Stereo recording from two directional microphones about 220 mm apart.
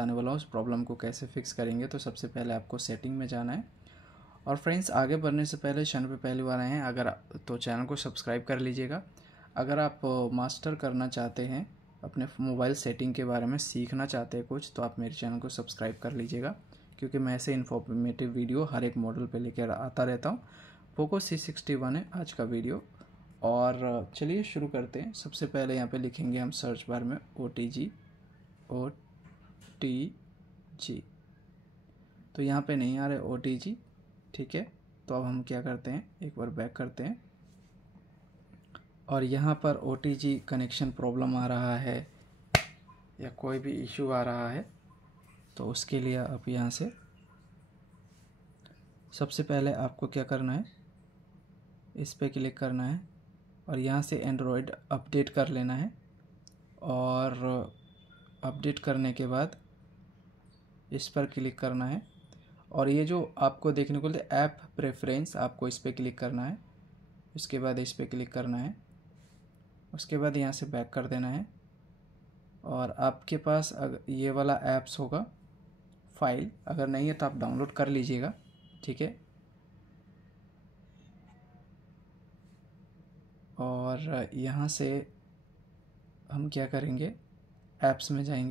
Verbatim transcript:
आने वाला हूँ उस प्रॉब्लम को कैसे फिक्स करेंगे। तो सबसे पहले आपको सेटिंग में जाना है और फ्रेंड्स आगे बढ़ने से पहले चैनल पे पहली बार आए हैं अगर तो चैनल को सब्सक्राइब कर लीजिएगा। अगर आप मास्टर करना चाहते हैं अपने मोबाइल सेटिंग के बारे में सीखना चाहते हैं कुछ तो आप मेरे चैनल को सब्सक्राइब कर लीजिएगा, क्योंकि मैं ऐसे इन्फॉर्मेटिव वीडियो हर एक मॉडल पे लेकर आता रहता हूँ। पोको सी सिक्सटी वन है आज का वीडियो और चलिए शुरू करते हैं। सबसे पहले यहाँ पे लिखेंगे हम सर्च बार में O T G O T G, तो यहाँ पे नहीं आ रहा है ओ टी जी, ठीक है। तो अब हम क्या करते हैं, एक बार बैक करते हैं और यहाँ पर O T G connection problem आ रहा है या कोई भी इशू आ रहा है तो उसके लिए आप यहाँ से सबसे पहले आपको क्या करना है, इस पे क्लिक करना है और यहाँ से एंड्रॉयड अपडेट कर लेना है और अपडेट करने के बाद इस पर क्लिक करना है और ये जो आपको देखने को मिलता है ऐप प्रेफरेंस, आपको इस पर क्लिक करना है। इसके बाद इस पर क्लिक करना है, उसके बाद यहाँ से बैक कर देना है और आपके पास अगर ये वाला ऐप्स होगा फाइल, अगर नहीं है तो आप डाउनलोड कर लीजिएगा, ठीक है। और यहाँ से हम क्या करेंगे, ऐप्स में जाएंगे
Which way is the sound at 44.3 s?
5° right (ahead or behind).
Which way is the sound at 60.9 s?
25° right (ahead or behind).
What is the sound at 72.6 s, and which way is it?
Speech, 20° right (ahead or behind).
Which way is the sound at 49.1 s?
25° right (ahead or behind).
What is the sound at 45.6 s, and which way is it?
Speech, 25° right (ahead or behind).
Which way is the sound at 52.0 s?
25° right (ahead or behind).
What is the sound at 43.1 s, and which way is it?
Speech, 5° right (ahead or behind).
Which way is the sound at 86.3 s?
20° right (ahead or behind).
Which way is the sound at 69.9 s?
25° right (ahead or behind).